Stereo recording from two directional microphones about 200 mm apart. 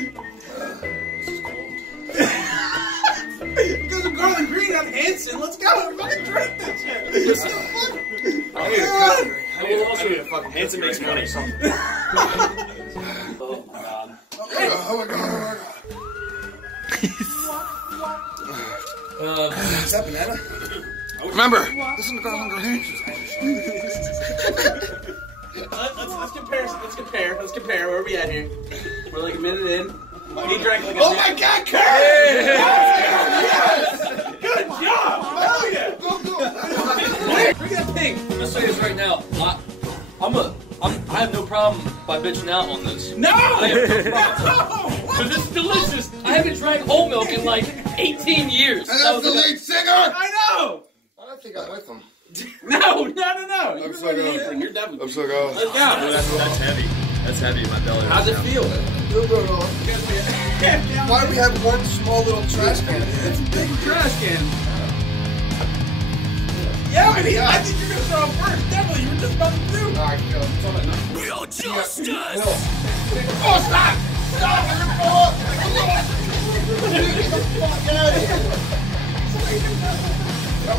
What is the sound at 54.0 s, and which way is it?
Speech, 40° left (ahead or behind).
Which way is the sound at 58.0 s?
20° right (ahead or behind).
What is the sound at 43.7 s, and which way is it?
Speech, 15° right (ahead or behind).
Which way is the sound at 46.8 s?
Centre (ahead or behind).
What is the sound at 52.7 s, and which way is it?
Speech, 10° right (ahead or behind).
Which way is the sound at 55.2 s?
Centre (ahead or behind).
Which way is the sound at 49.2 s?
50° left (ahead or behind).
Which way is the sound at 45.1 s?
5° right (ahead or behind).